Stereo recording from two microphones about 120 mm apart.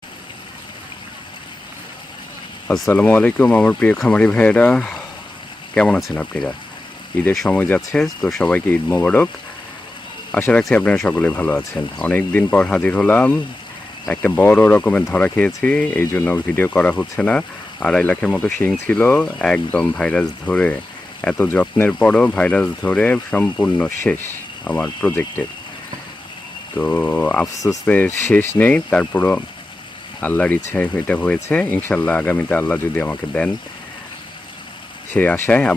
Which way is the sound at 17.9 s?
10° left (ahead or behind).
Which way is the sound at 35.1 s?
15° left (ahead or behind).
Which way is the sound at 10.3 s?
15° left (ahead or behind).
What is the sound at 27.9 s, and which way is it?
Speech, 20° left (ahead or behind).